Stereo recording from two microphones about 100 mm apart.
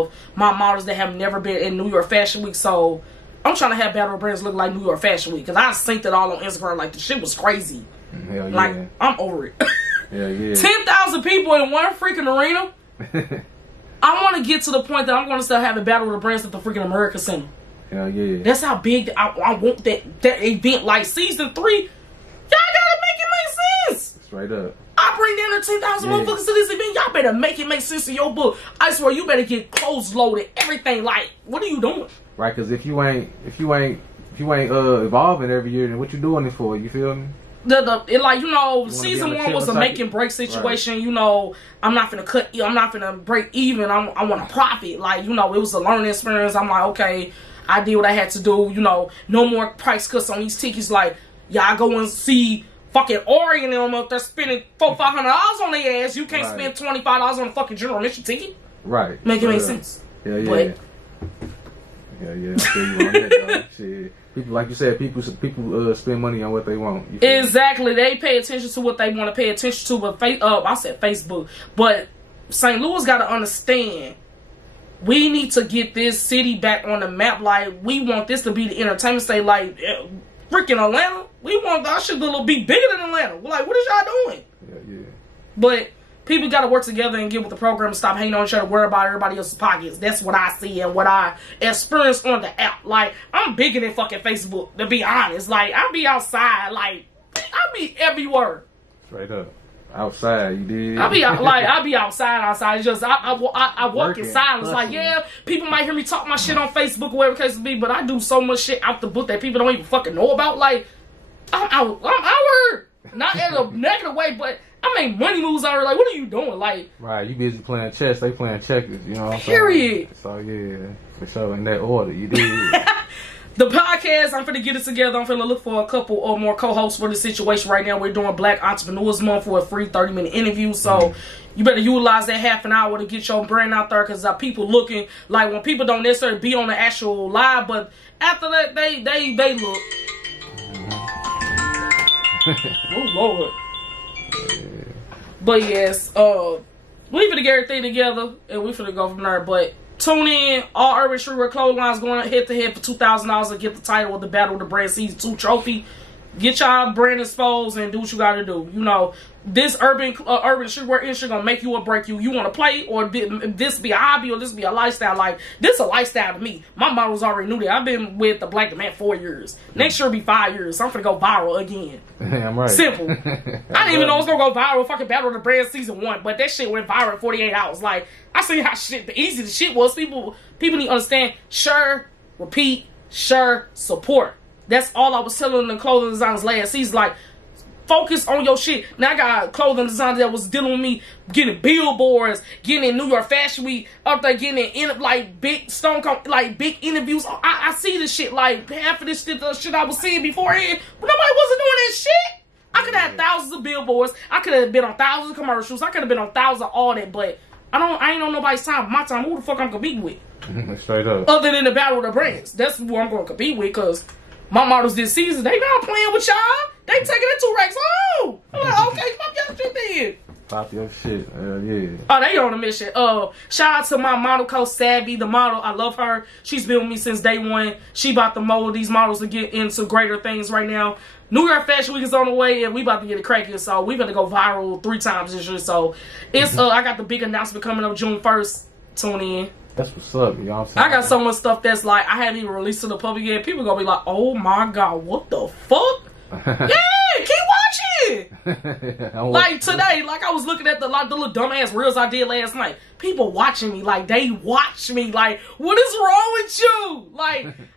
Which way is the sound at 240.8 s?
5° left (ahead or behind).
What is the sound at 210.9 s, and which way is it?
Speech, 30° right (ahead or behind).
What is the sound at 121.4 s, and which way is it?
Speech, 30° right (ahead or behind).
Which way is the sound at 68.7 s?
15° left (ahead or behind).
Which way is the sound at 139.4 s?
15° left (ahead or behind).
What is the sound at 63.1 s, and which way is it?
Speech, 5° left (ahead or behind).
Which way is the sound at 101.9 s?
Centre (ahead or behind).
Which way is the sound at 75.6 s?
15° left (ahead or behind).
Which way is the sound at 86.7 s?
5° left (ahead or behind).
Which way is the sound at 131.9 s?
5° left (ahead or behind).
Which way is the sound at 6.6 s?
15° left (ahead or behind).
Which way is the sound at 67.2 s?
15° left (ahead or behind).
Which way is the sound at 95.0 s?
10° left (ahead or behind).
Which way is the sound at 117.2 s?
25° right (ahead or behind).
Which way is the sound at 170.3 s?
5° left (ahead or behind).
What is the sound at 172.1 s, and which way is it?
Speech, 25° right (ahead or behind).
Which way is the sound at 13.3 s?
20° right (ahead or behind).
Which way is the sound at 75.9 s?
5° left (ahead or behind).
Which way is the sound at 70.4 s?
5° left (ahead or behind).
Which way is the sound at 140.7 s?
15° left (ahead or behind).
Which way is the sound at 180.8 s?
10° left (ahead or behind).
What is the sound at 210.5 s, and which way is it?
A man's voice, 20° right (ahead or behind).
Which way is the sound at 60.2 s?
20° right (ahead or behind).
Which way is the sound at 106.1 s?
Centre (ahead or behind).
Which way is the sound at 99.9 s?
15° right (ahead or behind).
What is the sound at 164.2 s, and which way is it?
Speech, 10° left (ahead or behind).